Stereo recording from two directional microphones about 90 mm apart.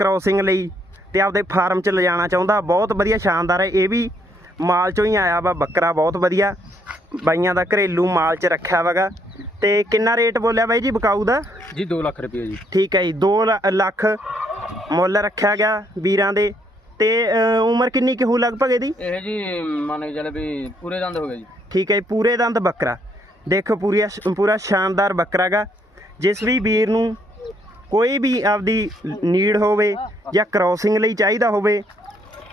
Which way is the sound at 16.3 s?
40° right (ahead or behind).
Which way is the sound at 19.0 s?
10° left (ahead or behind).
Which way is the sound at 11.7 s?
10° left (ahead or behind).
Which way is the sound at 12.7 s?
50° right (ahead or behind).